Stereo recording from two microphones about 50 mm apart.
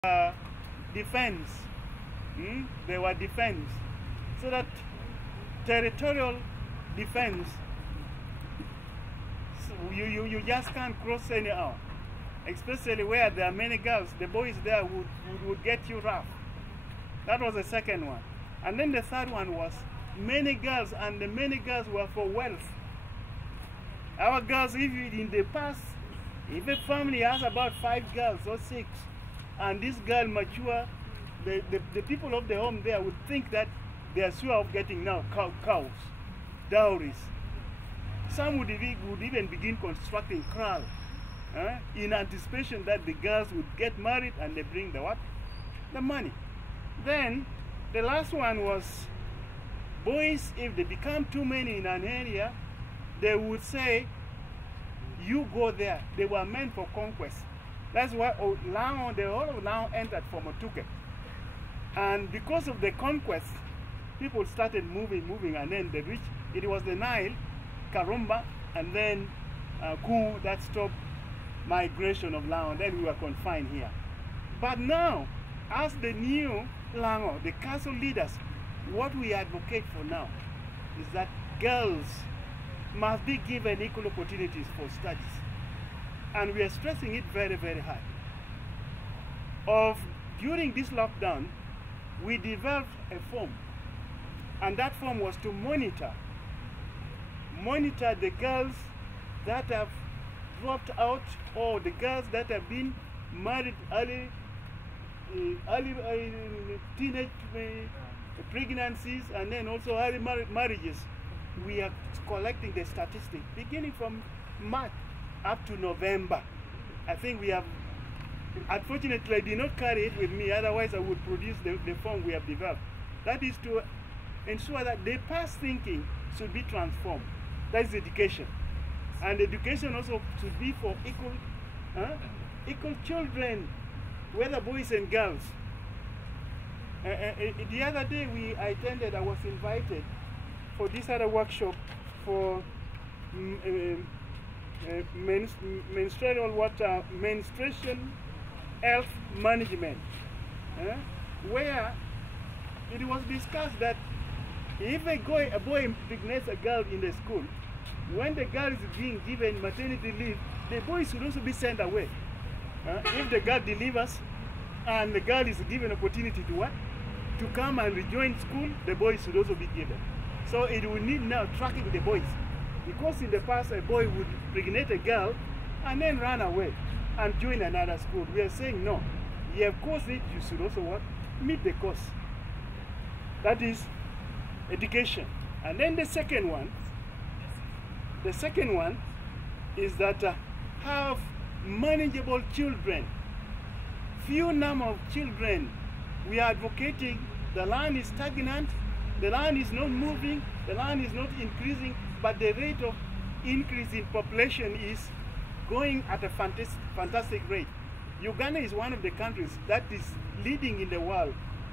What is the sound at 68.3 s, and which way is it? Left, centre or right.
Speech, right.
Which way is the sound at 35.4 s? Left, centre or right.
Right.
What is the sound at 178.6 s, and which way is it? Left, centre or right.
Speech, centre.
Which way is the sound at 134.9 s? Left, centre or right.
Centre.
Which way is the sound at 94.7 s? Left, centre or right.
Right.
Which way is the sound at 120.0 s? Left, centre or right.
Right.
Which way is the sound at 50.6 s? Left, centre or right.
Centre.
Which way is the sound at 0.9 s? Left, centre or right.
Centre.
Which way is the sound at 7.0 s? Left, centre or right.
Right.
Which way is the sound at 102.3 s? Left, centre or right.
Right.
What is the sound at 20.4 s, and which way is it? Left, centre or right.
Speech, right.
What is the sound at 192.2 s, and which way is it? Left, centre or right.
Speech, right.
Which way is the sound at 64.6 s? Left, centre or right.
Right.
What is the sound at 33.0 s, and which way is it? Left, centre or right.
Speech, right.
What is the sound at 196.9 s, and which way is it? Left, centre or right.
Speech, right.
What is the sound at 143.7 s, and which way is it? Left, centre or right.
Speech, centre.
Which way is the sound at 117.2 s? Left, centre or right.
Centre.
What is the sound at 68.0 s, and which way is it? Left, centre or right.
Speech, right.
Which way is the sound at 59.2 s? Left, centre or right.
Centre.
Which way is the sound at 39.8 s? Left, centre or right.
Right.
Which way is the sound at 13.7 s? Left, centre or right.
Right.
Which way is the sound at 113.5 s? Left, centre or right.
Centre.